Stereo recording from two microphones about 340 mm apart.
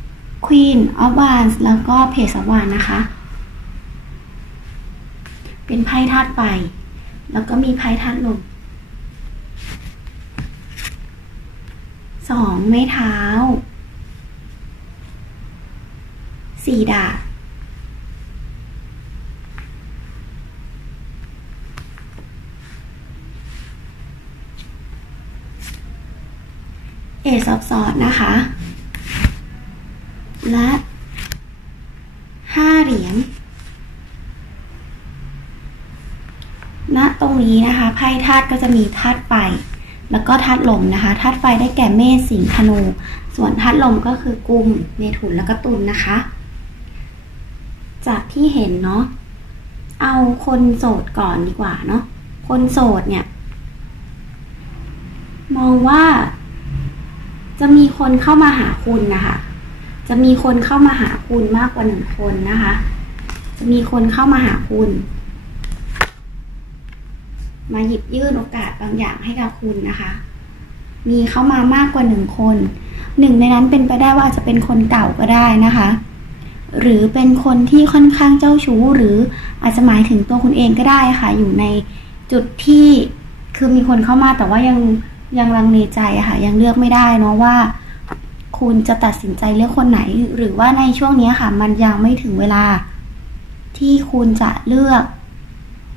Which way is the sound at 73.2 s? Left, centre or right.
Centre.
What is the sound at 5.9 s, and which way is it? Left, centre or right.
A woman's voice, centre.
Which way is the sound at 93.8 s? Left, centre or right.
Centre.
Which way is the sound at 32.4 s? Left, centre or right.
Centre.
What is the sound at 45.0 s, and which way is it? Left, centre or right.
A woman's voice, right.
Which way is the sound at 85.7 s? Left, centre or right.
Centre.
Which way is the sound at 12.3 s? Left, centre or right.
Centre.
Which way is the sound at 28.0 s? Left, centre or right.
Centre.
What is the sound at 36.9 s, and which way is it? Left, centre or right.
A woman's voice, centre.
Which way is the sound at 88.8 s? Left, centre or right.
Centre.